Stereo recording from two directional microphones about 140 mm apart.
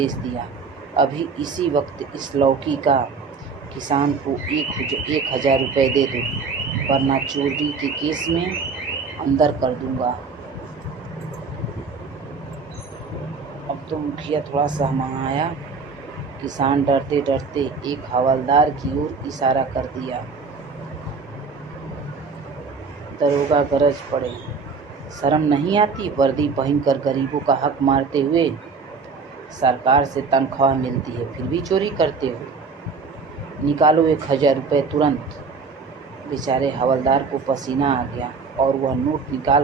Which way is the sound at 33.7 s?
30° right (ahead or behind).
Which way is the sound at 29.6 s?
35° right (ahead or behind).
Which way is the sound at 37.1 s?
35° right (ahead or behind).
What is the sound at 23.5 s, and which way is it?
Speech, 45° right (ahead or behind).